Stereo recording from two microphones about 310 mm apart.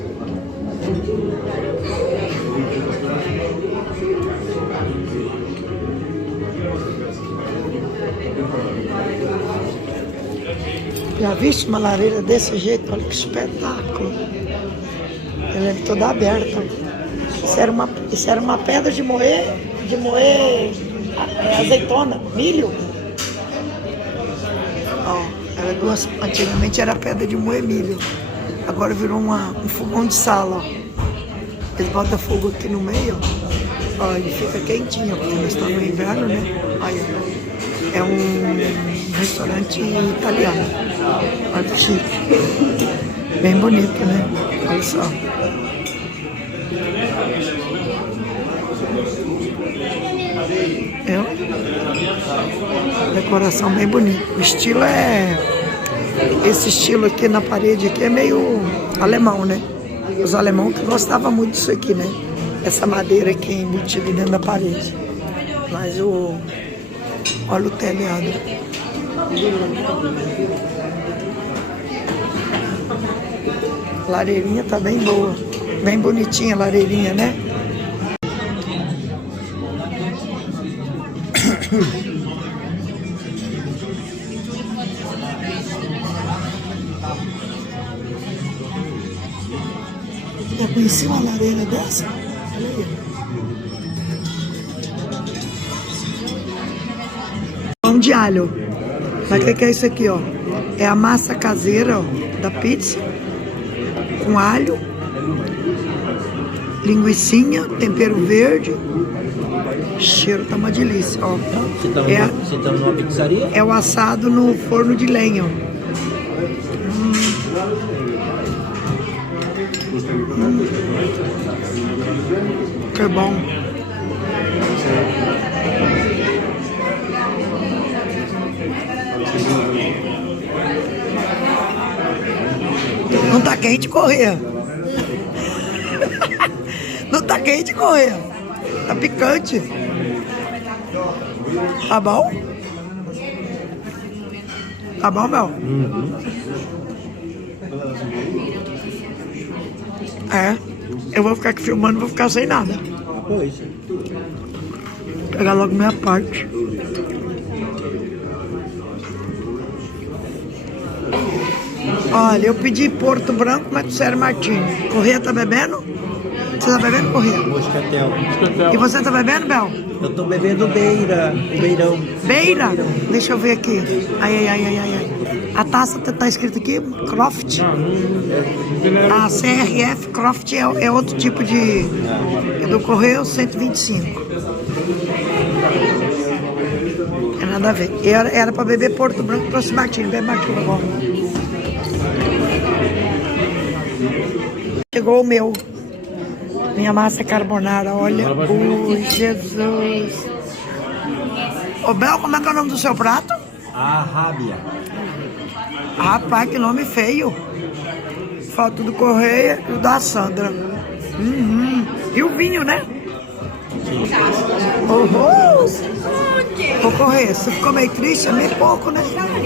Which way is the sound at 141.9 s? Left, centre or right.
Centre.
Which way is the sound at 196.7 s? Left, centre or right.
Centre.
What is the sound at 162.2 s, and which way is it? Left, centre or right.
A man's voice, centre.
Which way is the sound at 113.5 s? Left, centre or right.
Centre.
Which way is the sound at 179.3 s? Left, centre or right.
Centre.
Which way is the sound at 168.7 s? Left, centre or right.
Centre.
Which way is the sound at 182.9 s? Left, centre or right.
Centre.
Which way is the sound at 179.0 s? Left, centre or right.
Left.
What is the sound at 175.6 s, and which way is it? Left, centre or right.
Speech, centre.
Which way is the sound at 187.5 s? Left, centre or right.
Centre.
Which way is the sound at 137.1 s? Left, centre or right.
Centre.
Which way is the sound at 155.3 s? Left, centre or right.
Centre.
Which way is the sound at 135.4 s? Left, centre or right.
Centre.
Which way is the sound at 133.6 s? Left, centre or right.
Centre.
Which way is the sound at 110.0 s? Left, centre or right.
Centre.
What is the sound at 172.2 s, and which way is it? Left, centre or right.
A woman's voice, centre.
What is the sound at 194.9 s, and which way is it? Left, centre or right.
Speech, centre.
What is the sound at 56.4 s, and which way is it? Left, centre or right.
A woman's voice, centre.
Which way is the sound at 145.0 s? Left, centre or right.
Centre.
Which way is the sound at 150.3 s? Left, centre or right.
Centre.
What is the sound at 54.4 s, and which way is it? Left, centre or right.
A woman's voice, centre.